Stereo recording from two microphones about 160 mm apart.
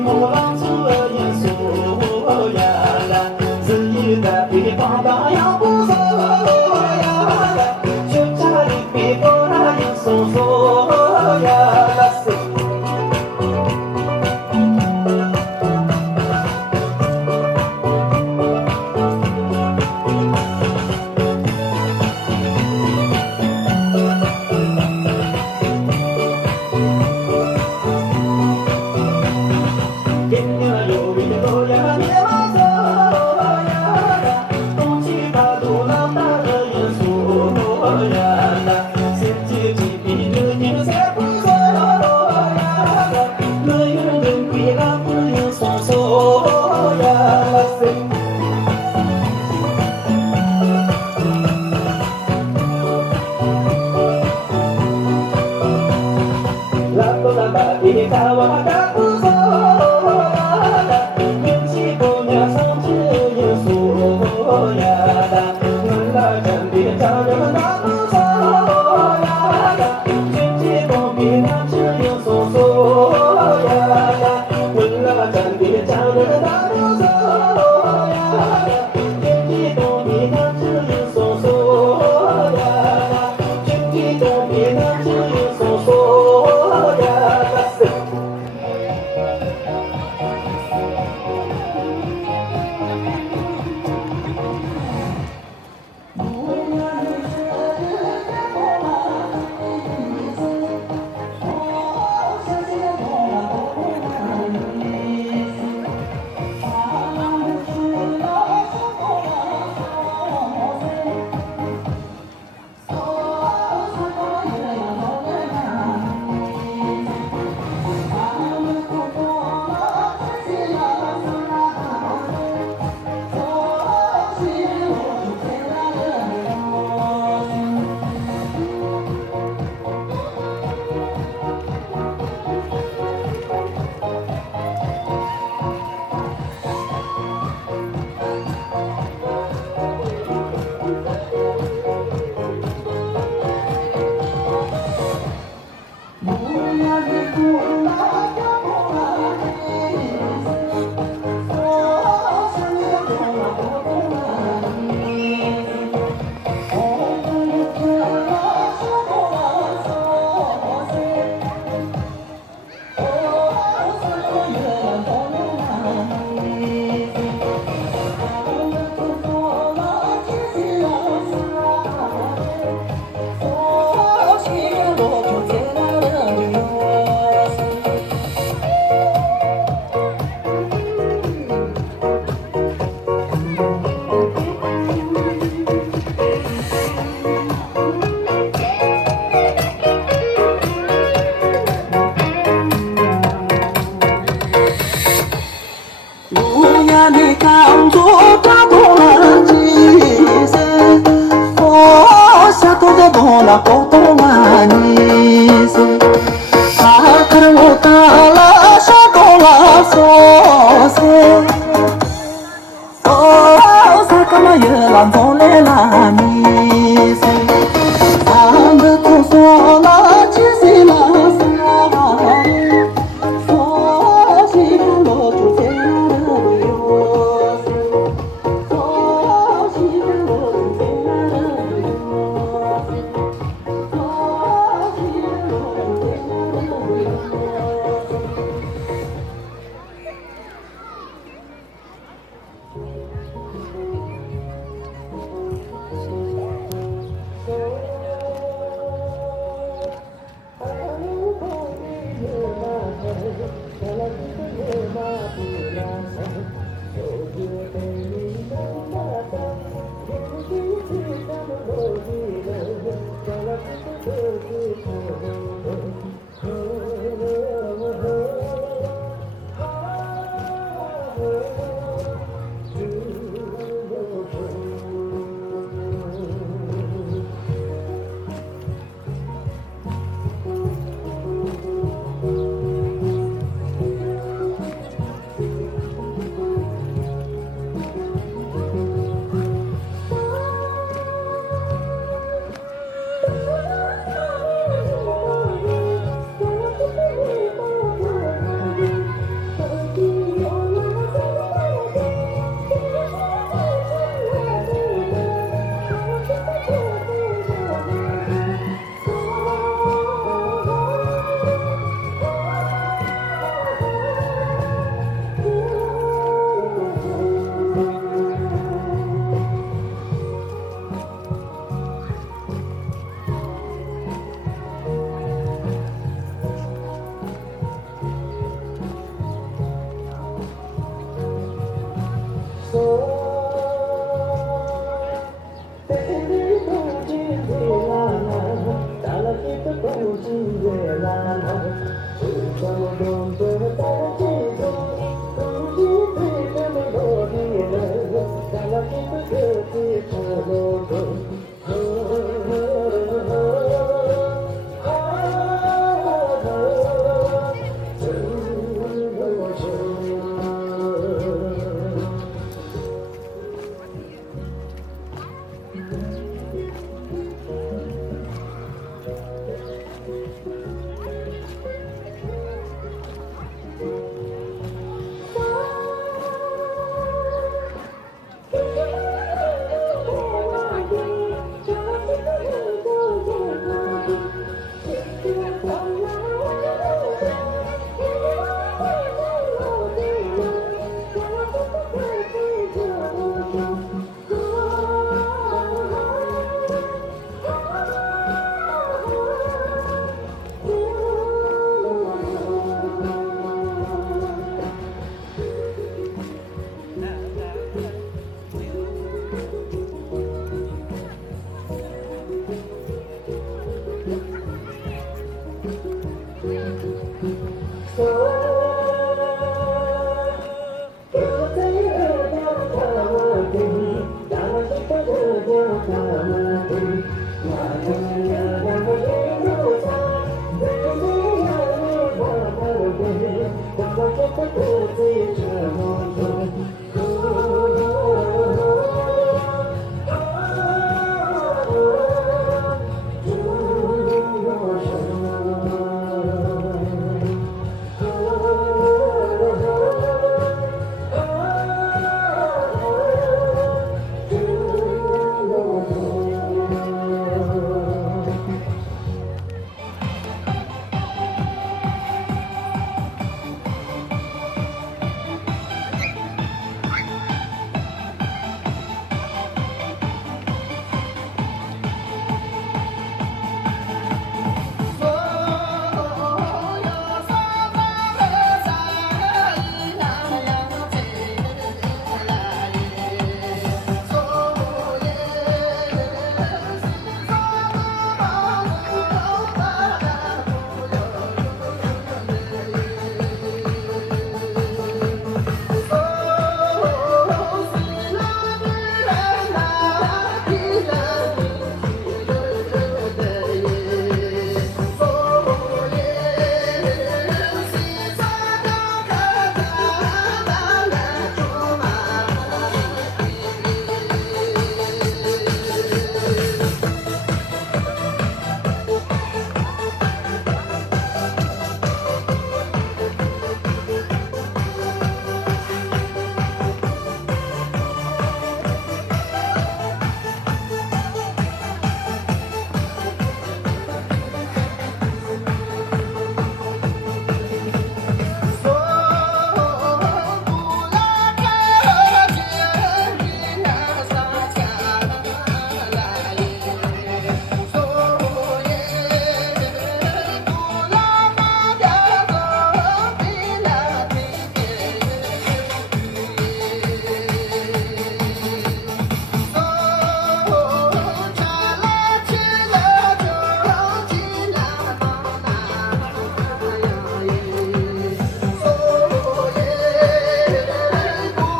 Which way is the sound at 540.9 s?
30° right (ahead or behind).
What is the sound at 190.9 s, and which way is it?
Music, 30° left (ahead or behind).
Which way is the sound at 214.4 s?
10° left (ahead or behind).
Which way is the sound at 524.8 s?
20° left (ahead or behind).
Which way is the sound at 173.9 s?
35° right (ahead or behind).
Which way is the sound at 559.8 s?
30° right (ahead or behind).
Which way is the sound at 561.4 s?
30° right (ahead or behind).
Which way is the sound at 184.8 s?
25° left (ahead or behind).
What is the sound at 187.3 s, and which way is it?
Music, 25° left (ahead or behind).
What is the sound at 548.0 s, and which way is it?
Music, 35° right (ahead or behind).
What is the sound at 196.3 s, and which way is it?
Music, 30° left (ahead or behind).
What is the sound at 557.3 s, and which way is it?
Music, 30° right (ahead or behind).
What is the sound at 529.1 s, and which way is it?
Music, 25° left (ahead or behind).